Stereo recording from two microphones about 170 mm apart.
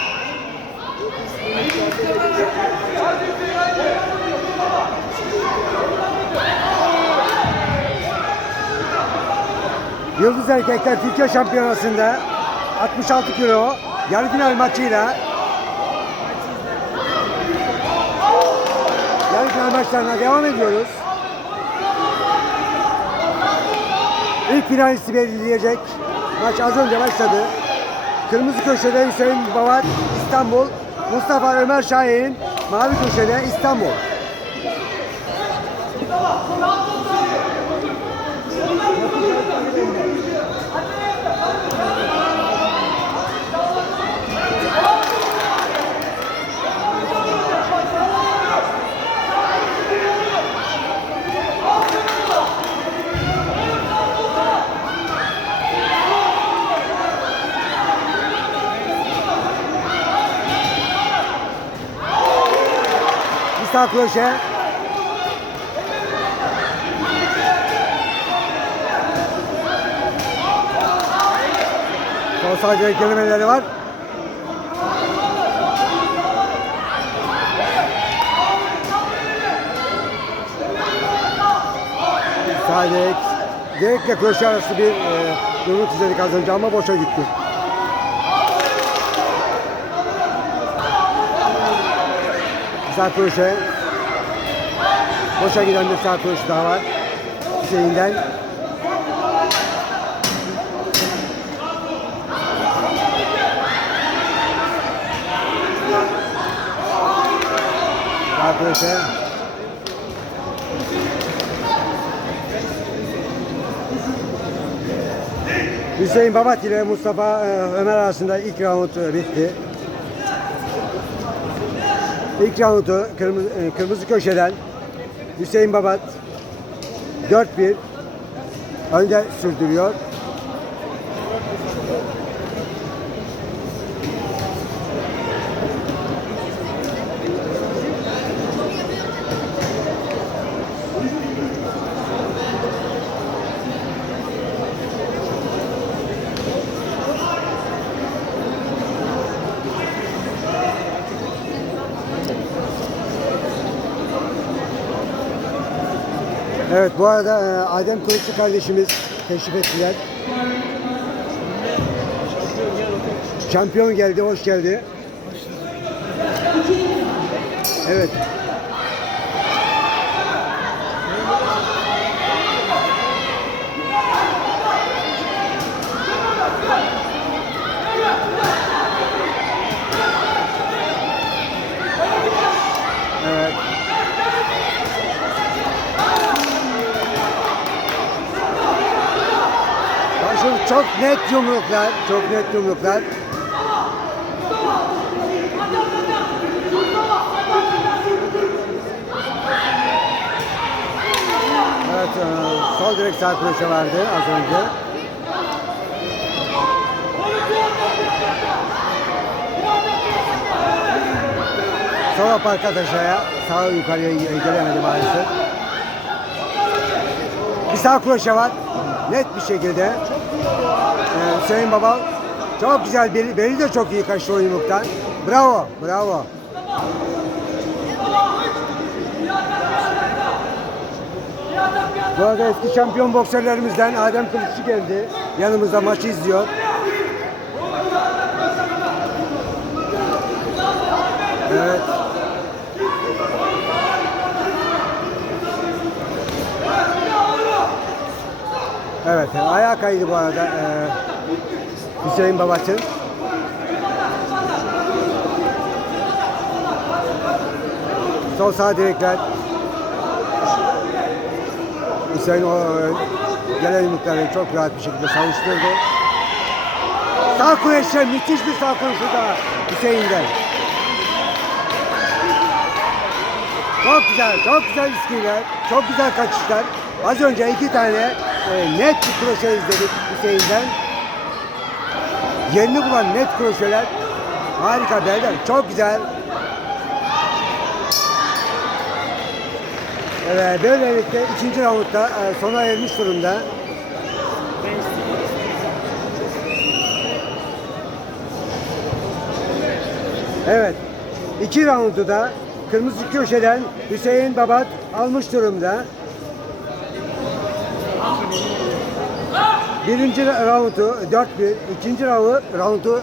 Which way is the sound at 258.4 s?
5° left (ahead or behind).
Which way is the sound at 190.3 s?
Centre (ahead or behind).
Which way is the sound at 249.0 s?
10° left (ahead or behind).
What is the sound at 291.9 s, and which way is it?
Speech, 15° right (ahead or behind).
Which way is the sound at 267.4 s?
Centre (ahead or behind).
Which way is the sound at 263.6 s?
Centre (ahead or behind).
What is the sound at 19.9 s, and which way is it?
Speech, 10° left (ahead or behind).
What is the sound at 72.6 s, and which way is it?
Speech, 5° left (ahead or behind).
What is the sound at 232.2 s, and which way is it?
Speech, 5° left (ahead or behind).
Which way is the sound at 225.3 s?
Centre (ahead or behind).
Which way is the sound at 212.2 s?
Centre (ahead or behind).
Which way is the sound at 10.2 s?
10° left (ahead or behind).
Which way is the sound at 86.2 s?
10° left (ahead or behind).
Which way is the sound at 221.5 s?
Centre (ahead or behind).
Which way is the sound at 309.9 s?
15° right (ahead or behind).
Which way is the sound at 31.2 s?
5° right (ahead or behind).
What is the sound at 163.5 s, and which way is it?
Speech, 50° left (ahead or behind).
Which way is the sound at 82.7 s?
10° left (ahead or behind).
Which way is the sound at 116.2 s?
5° left (ahead or behind).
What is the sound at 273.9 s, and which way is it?
Speech, 10° left (ahead or behind).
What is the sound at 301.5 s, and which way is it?
Speech, 5° right (ahead or behind).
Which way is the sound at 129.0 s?
10° left (ahead or behind).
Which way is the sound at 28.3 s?
10° left (ahead or behind).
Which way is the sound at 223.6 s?
Centre (ahead or behind).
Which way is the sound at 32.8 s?
15° left (ahead or behind).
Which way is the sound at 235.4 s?
15° right (ahead or behind).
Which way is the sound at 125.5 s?
Centre (ahead or behind).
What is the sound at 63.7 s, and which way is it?
Speech, 10° left (ahead or behind).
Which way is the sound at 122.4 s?
10° left (ahead or behind).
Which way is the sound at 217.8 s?
5° left (ahead or behind).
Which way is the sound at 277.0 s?
Centre (ahead or behind).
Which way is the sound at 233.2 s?
15° right (ahead or behind).